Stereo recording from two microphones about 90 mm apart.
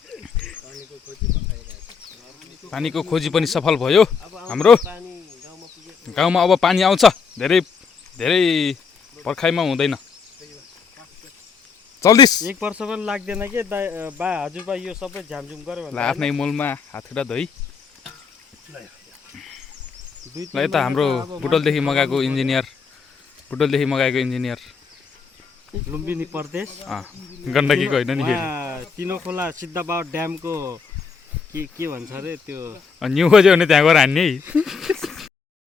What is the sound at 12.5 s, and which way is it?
Speech, 10° right (ahead or behind).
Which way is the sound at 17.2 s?
10° left (ahead or behind).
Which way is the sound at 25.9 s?
20° right (ahead or behind).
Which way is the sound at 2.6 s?
5° left (ahead or behind).